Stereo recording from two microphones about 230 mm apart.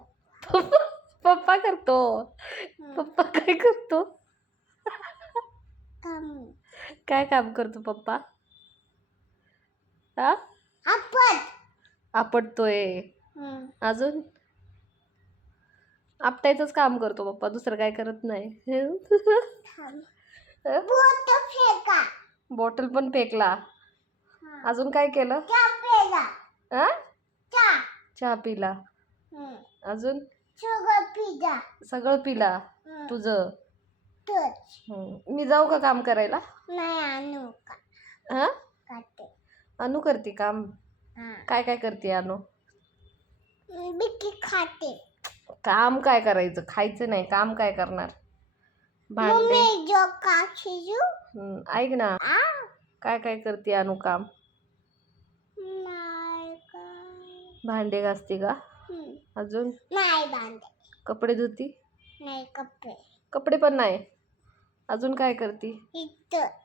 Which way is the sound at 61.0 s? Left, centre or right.
Centre.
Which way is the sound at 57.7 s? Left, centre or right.
Centre.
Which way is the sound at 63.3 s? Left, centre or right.
Centre.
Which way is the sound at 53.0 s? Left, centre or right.
Centre.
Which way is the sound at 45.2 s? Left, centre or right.
Centre.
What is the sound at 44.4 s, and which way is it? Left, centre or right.
A child's voice, left.